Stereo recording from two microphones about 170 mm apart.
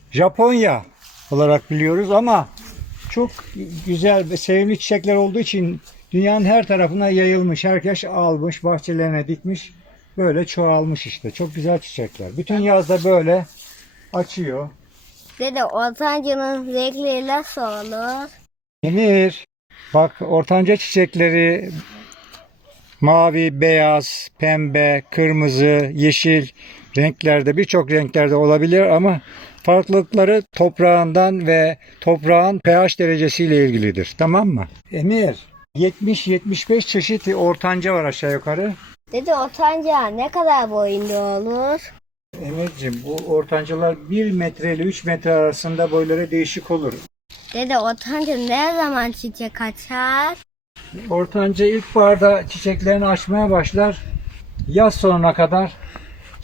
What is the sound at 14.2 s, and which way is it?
Speech, centre (ahead or behind).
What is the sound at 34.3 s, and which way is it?
Speech, 50° right (ahead or behind).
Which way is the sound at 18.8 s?
45° right (ahead or behind).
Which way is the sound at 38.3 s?
30° right (ahead or behind).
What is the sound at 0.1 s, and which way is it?
Speech, 40° right (ahead or behind).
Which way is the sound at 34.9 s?
35° left (ahead or behind).